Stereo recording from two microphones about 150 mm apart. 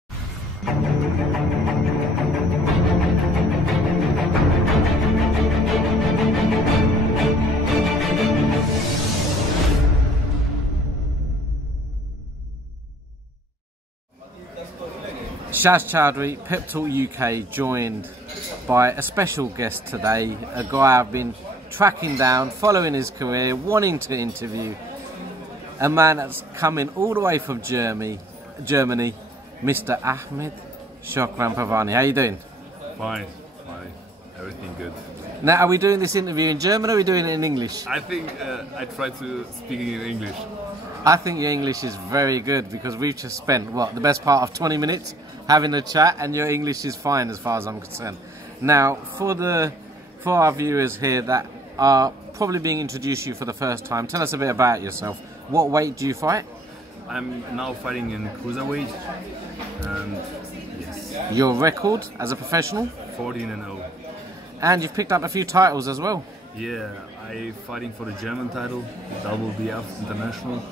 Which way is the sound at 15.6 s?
15° right (ahead or behind).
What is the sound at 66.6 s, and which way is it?
Speech, centre (ahead or behind).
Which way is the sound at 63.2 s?
10° right (ahead or behind).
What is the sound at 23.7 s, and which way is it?
Speech, 20° right (ahead or behind).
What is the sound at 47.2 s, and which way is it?
A man's voice, 20° right (ahead or behind).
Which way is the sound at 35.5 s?
20° right (ahead or behind).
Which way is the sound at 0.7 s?
Centre (ahead or behind).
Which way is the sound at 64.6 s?
20° right (ahead or behind).